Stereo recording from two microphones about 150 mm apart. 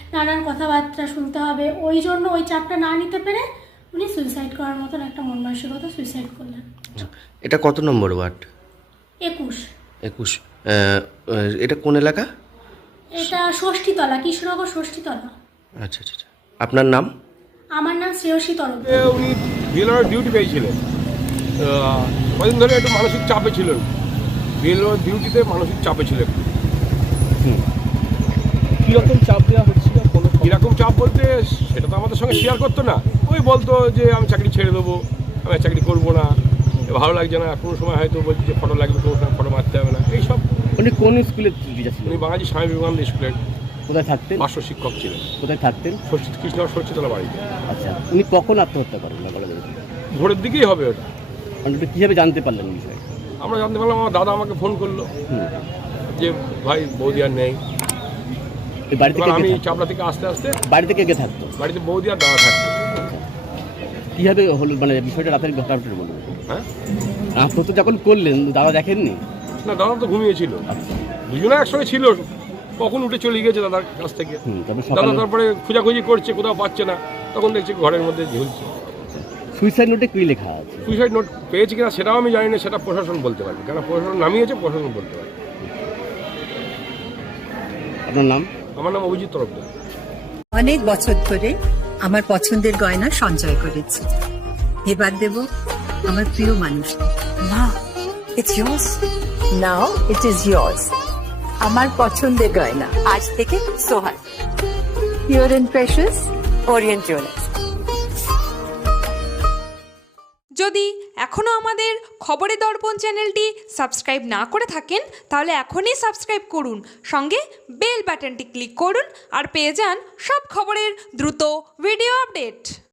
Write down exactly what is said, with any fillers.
নানান কথাবার্তা শুনতে হবে, ওই জন্য ওই চাপটা না নিতে পেরে উনি সুইসাইড করার মতন একটা মন মানসিকতা, সুইসাইড করলেন। এটা কত নম্বর ওয়ার্ড? একুশ। একুশ। এটা কোন এলাকা? এটা ষষ্ঠীতলা, কৃষ্ণনগর ষষ্ঠীতলা। আচ্ছা আচ্ছা। আপনার নাম? আমার নাম শ্রেয়সী তরফ। উনি বিএলওর ডিউটি পেয়েছিলেন, কদিন ধরে একটু মানসিক চাপে ছিলেন, বিএলওর ডিউটিতে মানসিক চাপে ছিলেন। কীরকম চাপ দেওয়া হচ্ছিল? কীরকম চাপ বলতে সেটা তো আমাদের সঙ্গে শেয়ার করতো না, ওই বলতো যে আমি চাকরি ছেড়ে দেবো, আমি চাকরি করবো না, ভালো লাগছে না, কোনো সময় হয়তো বলছি যে ফটো লাগবে, কোনো সময় ফটো মারতে হবে না, এইসব। উনি কোন স্কুলের টিচার ছিলেন? উনি বাঙালি স্বামী বিবেকানন্দ স্কুলের। কোথায় থাকতেন? পার্শ্ব শিক্ষক ছিলেন। কোথায় থাকতেন? কৃষ্ণনগর ষষ্ঠীতলা বাড়িতে। আচ্ছা, উনি কখন আত্মহত্যা করেন? ভোরের দিকেই হবে ওটা। মানে কীভাবে জানতে পারলেন বিষয়? আমরা জানতে পারলাম, আমার দাদা আমাকে ফোন করলো যে ভাই বৌদি আর নেই। আমি চাপড়া থেকে আসতে আসতে বাড়িতে কে কে থাকতো? বাড়িতে বৌদি আর দাদা থাকতো। কীভাবে হলো মানে বিষয়টা রাতের ঘটনাটা বলুন। হ্যাঁ, আত্মহত্যা যখন করলেন দাদা দেখেননি? না, দাদা তো ঘুমিয়েছিল। দুজনে একসঙ্গে ছিল, কখন উঠে চলে গিয়েছে দাদার কাছ থেকে। দাদা তারপরে খোঁজাখুঁজি করছে, কোথাও পাচ্ছে না, তখন দেখছি ঘরের মধ্যে ঝুলছে। সুইসাইড নোটে কী লেখা আছে? সুইসাইড নোট পেয়েছি কিনা সেটাও আমি জানি না, সেটা প্রশাসন বলতে পারবে, কারণ প্রশাসন নামিয়েছে, প্রশাসন বলতে পারবে। আপনার নাম? আমার নাম অভিজিৎ তরফদার। অনেক বছর ধরে আমার পছন্দের গয়না সঞ্চয় করেছি, এবার দেব আমার প্রিয় মানুষ। না, it's yours. Now it is yours. আমার পছন্দের গয়না আজ থেকে সোহাগ, Pure and Precious, Orient Jewelers। যদি এখনও আমাদের খবরের দর্পণ চ্যানেলটি সাবস্ক্রাইব না করে থাকেন তাহলে এখনই সাবস্ক্রাইব করুন, সঙ্গে বেল বাটনটি ক্লিক করুন আর পেয়ে যান সব খবরের দ্রুত ভিডিও আপডেট।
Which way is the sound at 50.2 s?
5° left (ahead or behind).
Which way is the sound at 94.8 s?
Centre (ahead or behind).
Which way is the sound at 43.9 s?
70° left (ahead or behind).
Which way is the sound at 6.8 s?
5° left (ahead or behind).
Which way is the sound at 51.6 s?
75° left (ahead or behind).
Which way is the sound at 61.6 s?
Centre (ahead or behind).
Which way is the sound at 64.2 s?
70° left (ahead or behind).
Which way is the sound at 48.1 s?
85° left.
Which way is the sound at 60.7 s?
65° left (ahead or behind).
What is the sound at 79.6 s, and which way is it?
Speech, 65° left (ahead or behind).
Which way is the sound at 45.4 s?
75° left (ahead or behind).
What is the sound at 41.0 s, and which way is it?
Speech, 90° left.